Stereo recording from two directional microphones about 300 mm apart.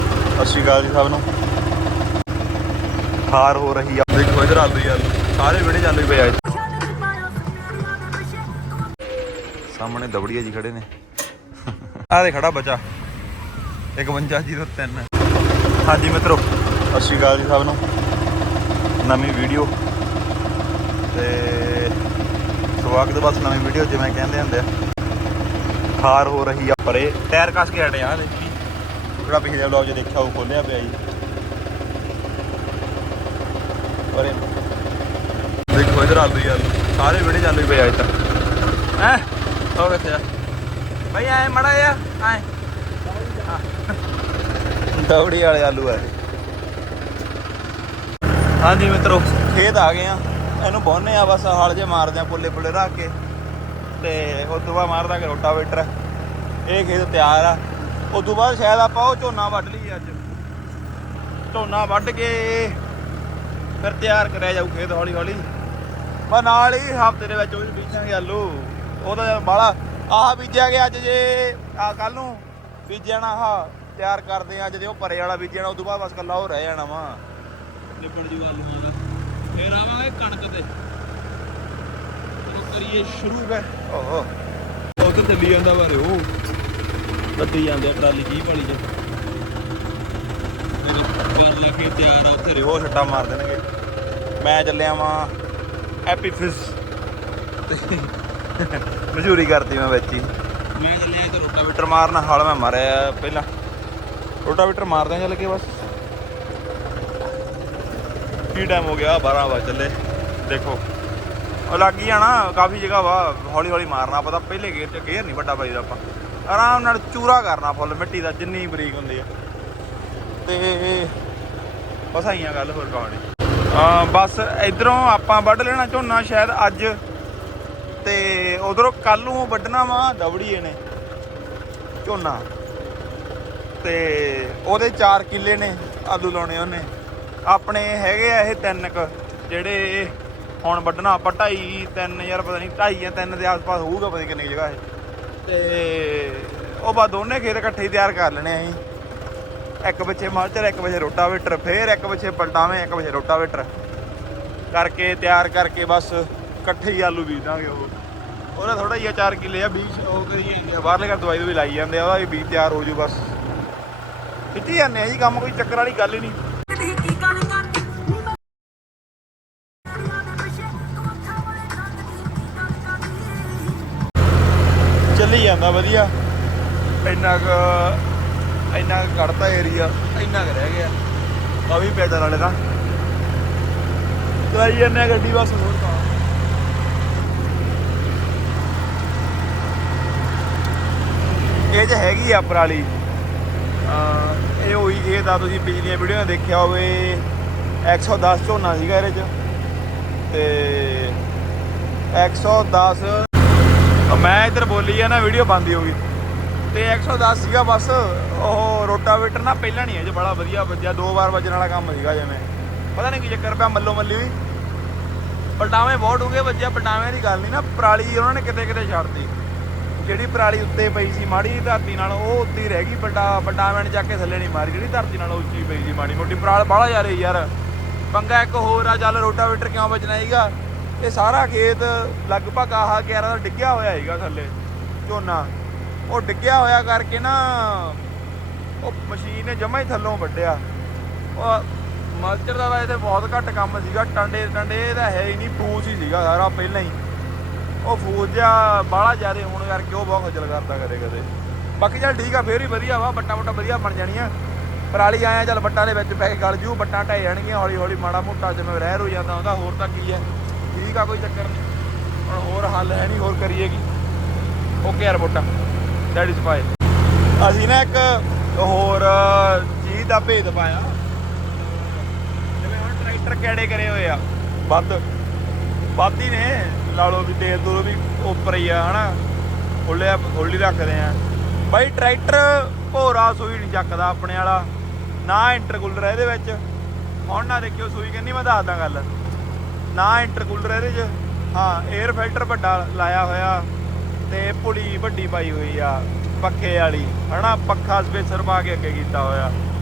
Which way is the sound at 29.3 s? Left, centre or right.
Centre.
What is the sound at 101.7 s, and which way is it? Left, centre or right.
Speech, centre.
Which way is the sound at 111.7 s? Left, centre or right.
Centre.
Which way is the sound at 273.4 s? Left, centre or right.
Centre.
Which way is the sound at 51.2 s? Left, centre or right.
Centre.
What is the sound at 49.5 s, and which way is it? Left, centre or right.
Speech, centre.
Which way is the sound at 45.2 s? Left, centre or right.
Centre.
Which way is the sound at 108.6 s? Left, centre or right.
Centre.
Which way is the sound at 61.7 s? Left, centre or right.
Centre.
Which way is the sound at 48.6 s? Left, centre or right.
Centre.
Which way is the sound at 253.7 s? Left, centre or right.
Centre.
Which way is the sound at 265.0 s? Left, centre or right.
Centre.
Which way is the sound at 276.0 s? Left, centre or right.
Centre.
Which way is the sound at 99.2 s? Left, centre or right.
Centre.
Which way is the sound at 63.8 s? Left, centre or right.
Centre.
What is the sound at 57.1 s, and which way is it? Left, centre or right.
Speech, centre.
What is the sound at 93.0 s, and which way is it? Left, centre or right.
Speech, centre.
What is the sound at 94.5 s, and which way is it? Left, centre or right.
Speech, centre.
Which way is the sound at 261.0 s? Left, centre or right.
Centre.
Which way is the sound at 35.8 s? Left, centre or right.
Centre.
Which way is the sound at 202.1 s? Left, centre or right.
Centre.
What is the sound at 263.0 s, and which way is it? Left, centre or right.
Speech, centre.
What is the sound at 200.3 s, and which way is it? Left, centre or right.
Speech, centre.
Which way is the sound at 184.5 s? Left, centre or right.
Centre.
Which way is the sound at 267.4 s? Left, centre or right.
Centre.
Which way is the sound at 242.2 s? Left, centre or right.
Centre.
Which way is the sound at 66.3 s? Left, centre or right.
Centre.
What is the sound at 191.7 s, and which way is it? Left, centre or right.
Speech, centre.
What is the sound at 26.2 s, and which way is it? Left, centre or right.
Speech, centre.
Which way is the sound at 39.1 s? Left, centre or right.
Centre.